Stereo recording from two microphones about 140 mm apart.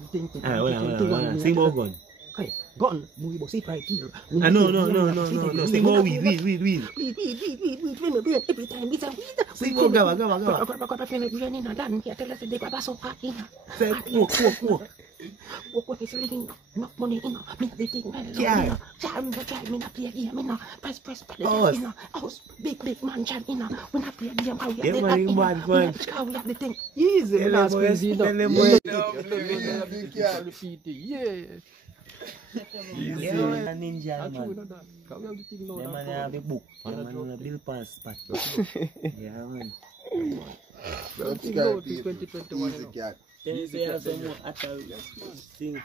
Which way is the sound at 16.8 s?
20° right (ahead or behind).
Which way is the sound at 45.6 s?
75° right (ahead or behind).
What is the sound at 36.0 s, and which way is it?
Speech, 90° right.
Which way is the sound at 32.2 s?
90° right.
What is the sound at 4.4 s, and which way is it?
A man's voice, 90° right.